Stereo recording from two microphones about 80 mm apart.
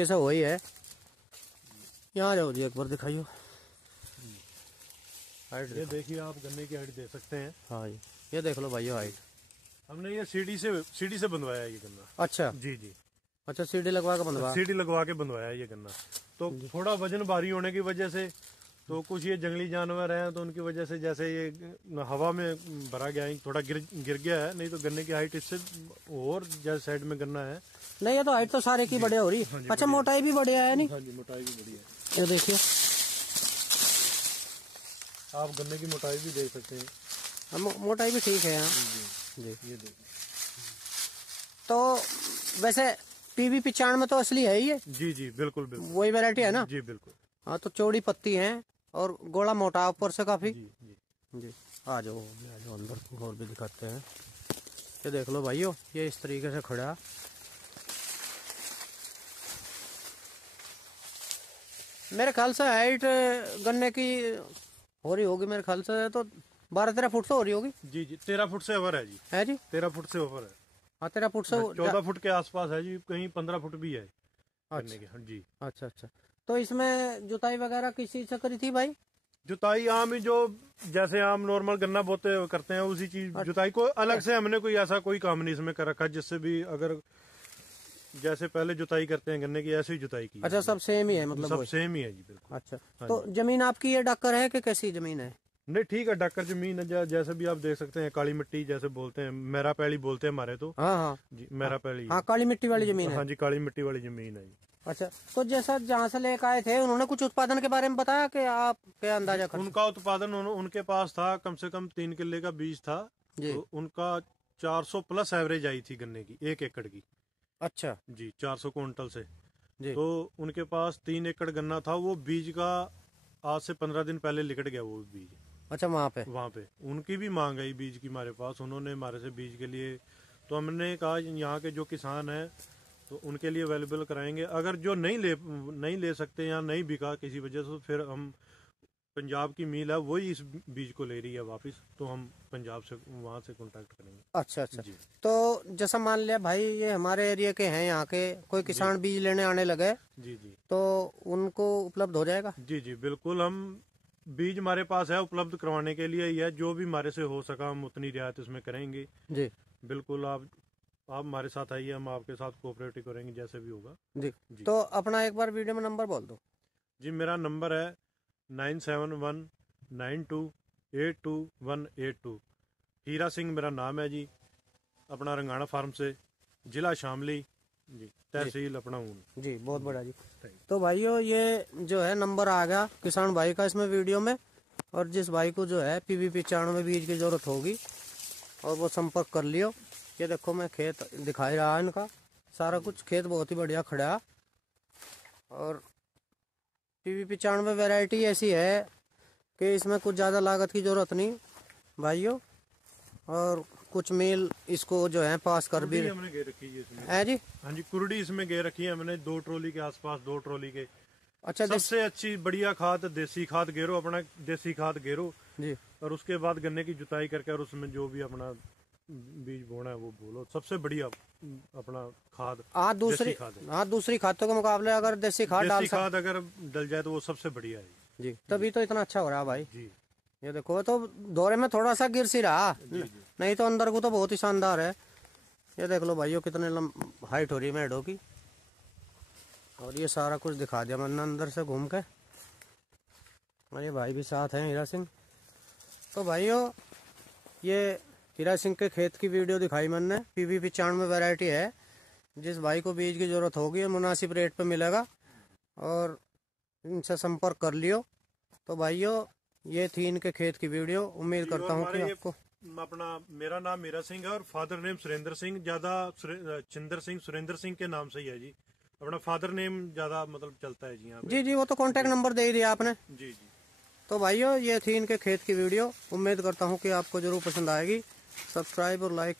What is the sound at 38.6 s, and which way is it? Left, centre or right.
Speech, centre.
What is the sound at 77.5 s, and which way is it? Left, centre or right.
Speech, left.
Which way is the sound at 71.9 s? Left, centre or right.
Centre.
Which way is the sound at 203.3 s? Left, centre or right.
Centre.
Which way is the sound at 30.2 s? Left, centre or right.
Left.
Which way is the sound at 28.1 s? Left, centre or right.
Left.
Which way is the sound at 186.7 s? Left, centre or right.
Left.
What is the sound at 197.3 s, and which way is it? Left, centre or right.
Speech, centre.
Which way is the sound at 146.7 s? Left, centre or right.
Left.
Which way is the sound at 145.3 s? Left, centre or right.
Left.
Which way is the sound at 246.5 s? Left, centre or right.
Centre.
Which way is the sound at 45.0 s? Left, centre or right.
Centre.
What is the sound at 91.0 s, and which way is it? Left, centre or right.
Speech, left.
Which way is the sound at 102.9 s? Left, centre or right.
Left.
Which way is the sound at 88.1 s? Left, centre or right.
Centre.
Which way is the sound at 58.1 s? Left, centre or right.
Right.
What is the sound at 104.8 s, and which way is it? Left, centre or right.
Speech, left.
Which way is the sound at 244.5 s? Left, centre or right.
Left.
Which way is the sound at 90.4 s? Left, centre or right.
Left.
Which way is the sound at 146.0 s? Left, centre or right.
Left.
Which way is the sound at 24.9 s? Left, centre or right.
Right.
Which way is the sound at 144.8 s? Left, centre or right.
Left.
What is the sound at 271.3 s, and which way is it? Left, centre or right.
Speech, left.